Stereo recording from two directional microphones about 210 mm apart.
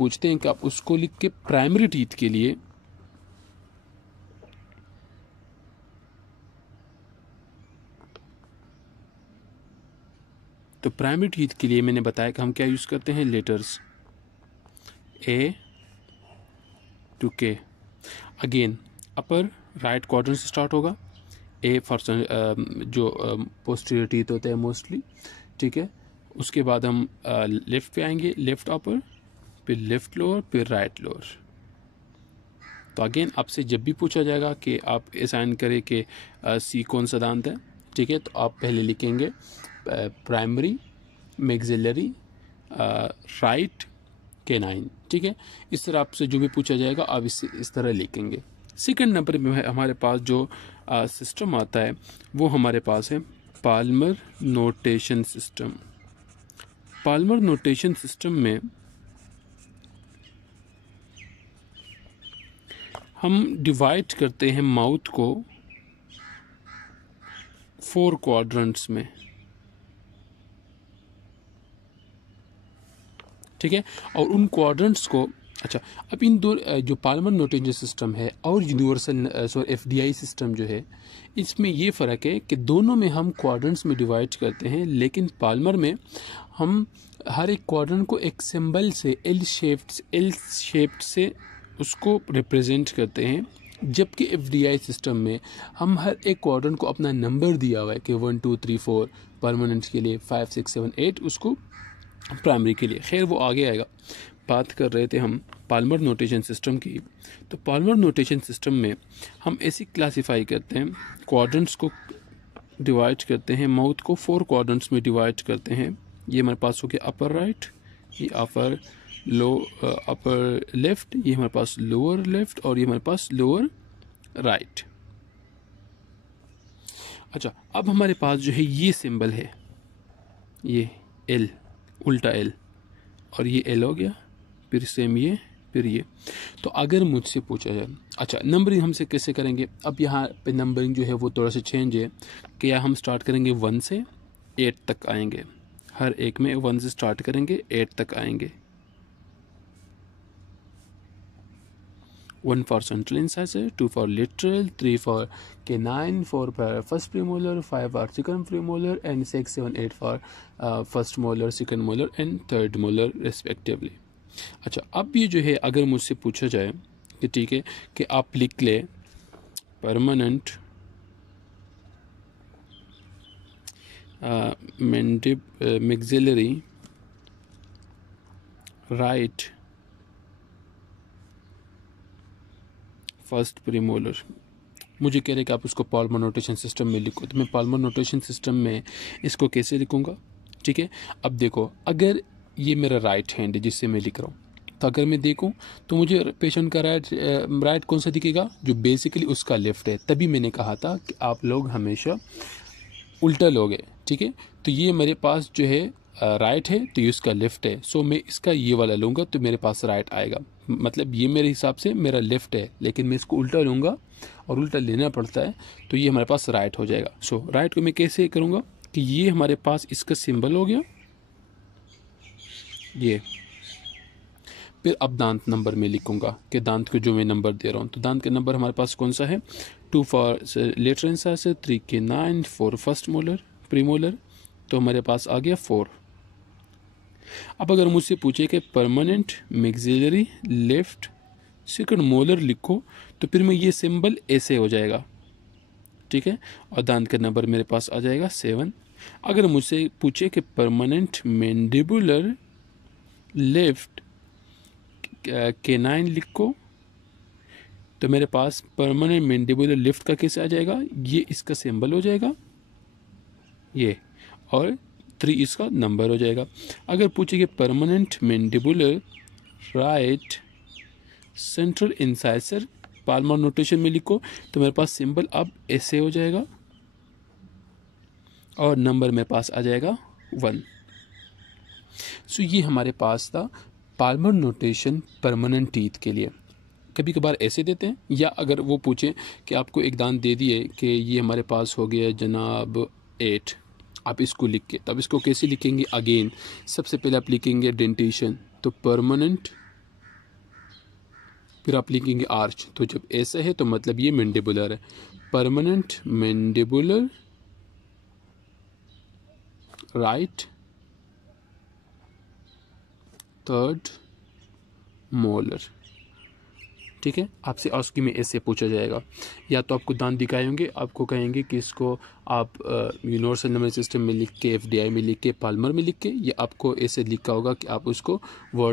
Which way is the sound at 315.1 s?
15° left (ahead or behind).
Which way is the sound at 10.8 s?
35° left (ahead or behind).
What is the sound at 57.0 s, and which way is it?
Speech, 35° left (ahead or behind).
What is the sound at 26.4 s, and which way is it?
Speech, 30° left (ahead or behind).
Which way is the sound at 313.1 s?
20° left (ahead or behind).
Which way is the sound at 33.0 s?
30° left (ahead or behind).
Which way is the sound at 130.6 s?
35° left (ahead or behind).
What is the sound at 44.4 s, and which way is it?
Speech, 25° left (ahead or behind).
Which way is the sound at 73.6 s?
30° left (ahead or behind).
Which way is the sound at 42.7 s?
35° left (ahead or behind).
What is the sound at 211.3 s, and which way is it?
Speech, 25° left (ahead or behind).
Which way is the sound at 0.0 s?
20° left (ahead or behind).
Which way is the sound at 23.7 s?
15° left (ahead or behind).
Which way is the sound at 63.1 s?
35° left (ahead or behind).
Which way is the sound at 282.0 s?
25° left (ahead or behind).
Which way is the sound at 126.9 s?
25° left (ahead or behind).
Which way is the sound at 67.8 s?
35° left (ahead or behind).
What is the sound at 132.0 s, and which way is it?
Speech, 35° left (ahead or behind).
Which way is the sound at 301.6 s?
20° left (ahead or behind).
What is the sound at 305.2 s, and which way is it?
Speech, 20° left (ahead or behind).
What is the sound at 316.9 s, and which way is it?
Speech, 15° left (ahead or behind).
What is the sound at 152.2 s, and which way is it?
Speech, 35° left (ahead or behind).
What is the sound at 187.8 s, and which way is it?
Speech, 25° left (ahead or behind).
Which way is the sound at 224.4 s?
25° left (ahead or behind).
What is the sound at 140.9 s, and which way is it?
Speech, 15° left (ahead or behind).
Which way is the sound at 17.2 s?
35° left (ahead or behind).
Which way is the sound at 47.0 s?
25° left (ahead or behind).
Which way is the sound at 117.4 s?
35° left (ahead or behind).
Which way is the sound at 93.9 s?
25° left (ahead or behind).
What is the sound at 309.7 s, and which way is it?
Speech, 20° left (ahead or behind).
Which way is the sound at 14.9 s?
30° left (ahead or behind).